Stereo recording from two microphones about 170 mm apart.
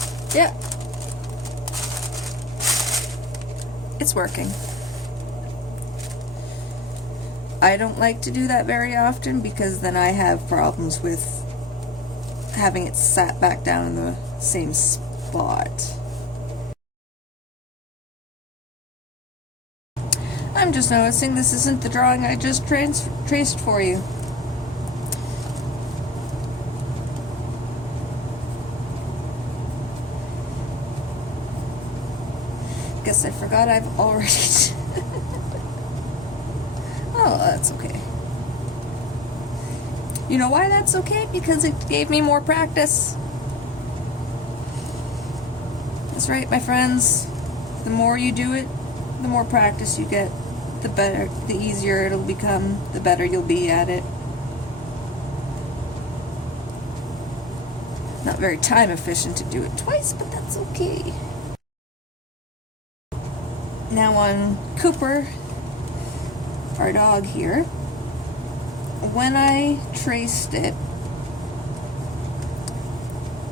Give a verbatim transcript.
Yeah. It's working. I don't like to do that very often because then I have problems with having it sat back down in the same spot. I'm just noticing this isn't the drawing I just trans traced for you. Guess I forgot I've already... Oh, that's okay. You know why that's okay? Because it gave me more practice. That's right, my friends. The more you do it, the more practice you get, the better, the easier it'll become, the better you'll be at it. Not very time efficient to do it twice, but that's okay. Now on Cooper, our dog here, when I traced it,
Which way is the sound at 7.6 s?
80° left.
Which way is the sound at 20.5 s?
75° left (ahead or behind).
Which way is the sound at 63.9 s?
70° left (ahead or behind).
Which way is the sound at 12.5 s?
70° left (ahead or behind).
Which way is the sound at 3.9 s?
65° left (ahead or behind).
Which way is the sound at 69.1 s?
65° left (ahead or behind).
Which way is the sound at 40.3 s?
70° left (ahead or behind).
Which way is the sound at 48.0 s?
65° left (ahead or behind).